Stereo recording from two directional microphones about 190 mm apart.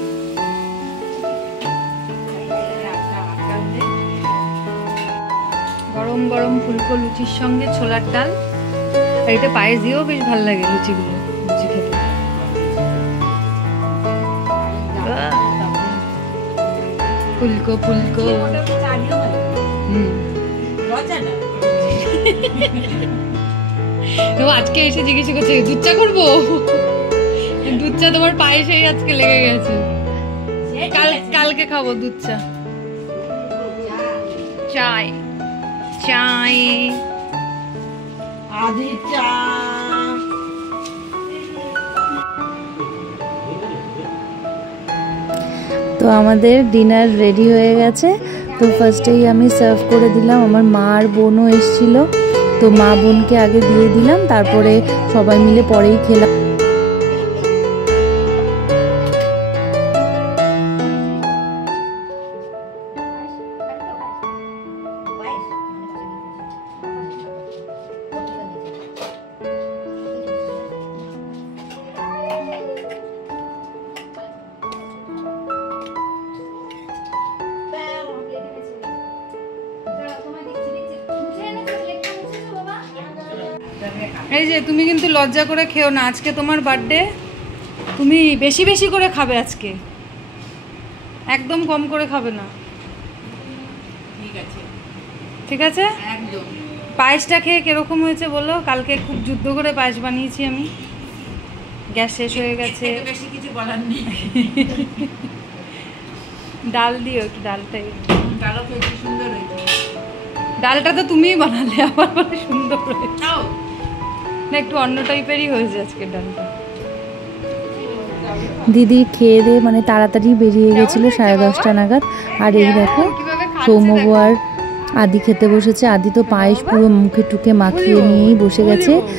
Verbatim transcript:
গরম গরম ফুলকো লুচির সঙ্গে ছোলার ডাল, আর এটা পায়েস দিয়েও বেশ ভালো লাগে লুচিগুলো, লুচি খেতে। ফুলকো ফুলকো আজকে এসে জিজ্ঞেস করছে দুধ চা করবো, দুধ চা তোমার পায়েসেই আজকে লেগে গেছে, কাল কালকে খাবো দুধ চা। চাই চাই আধি চা। তো আমাদের ডিনার রেডি হয়ে গেছে। তো ফার্স্টেই আমি সার্ভ করে দিলাম, আমার মা আর বোনও এসেছিল, তো মা বোনকে আগে দিয়ে দিলাম, তারপরে সবাই মিলে পরেই খেলাম। এই যে তুমি কিন্তু লজ্জা করে খেও না, আজকে তোমার বার্থডে, তুমি বেশি বেশি করে খাবে আজকে, একদম কম করে খাবে না, ঠিক আছে? ঠিক আছে, একদম। পায়েসটা খেয়ে কিরকম হয়েছে বলো? কালকে খুব যুদ্ধ করে পায়েস বানিয়েছি আমি, গ্যাস শেষ হয়ে গেছে, বেশি কিছু বলার নেই। ডাল দিও একটু, ডালটাই ডালও খেয়েছি, সুন্দর হয়েছে। ডালটা তো তুমিই বানালে, আবার বলে সুন্দর হয়েছে না, একটু অন্য টাইপেরই হয়েছে আজকে ডালটা। দিদি খেয়ে দিয়ে মানে তাড়াতাড়ি বেরিয়ে গেছিল সাড়ে দশটা নাগাদ, আর এই দেখো সৌম্য আর আদি খেতে বসেছে। আদি তো পায়েস পুরো মুখে টুকে মাখিয়ে নিয়েই বসে গেছে।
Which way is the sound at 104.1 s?
10° left (ahead or behind).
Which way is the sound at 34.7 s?
10° left (ahead or behind).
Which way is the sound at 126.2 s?
15° right (ahead or behind).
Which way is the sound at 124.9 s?
20° right (ahead or behind).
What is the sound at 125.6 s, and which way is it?
A woman's voice, 40° right (ahead or behind).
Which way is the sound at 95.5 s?
10° left (ahead or behind).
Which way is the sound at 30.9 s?
35° left (ahead or behind).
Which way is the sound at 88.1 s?
10° left (ahead or behind).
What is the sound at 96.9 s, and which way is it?
A woman's voice, 10° left (ahead or behind).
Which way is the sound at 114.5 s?
Centre (ahead or behind).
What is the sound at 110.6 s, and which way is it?
A woman's voice, centre (ahead or behind).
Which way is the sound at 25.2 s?
50° left (ahead or behind).